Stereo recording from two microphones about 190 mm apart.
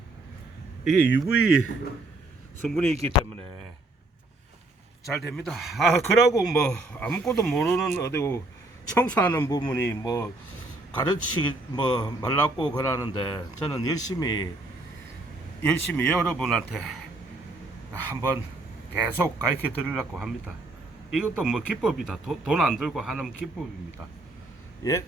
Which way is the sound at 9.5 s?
20° left (ahead or behind).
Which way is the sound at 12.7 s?
15° left (ahead or behind).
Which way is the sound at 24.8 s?
20° left (ahead or behind).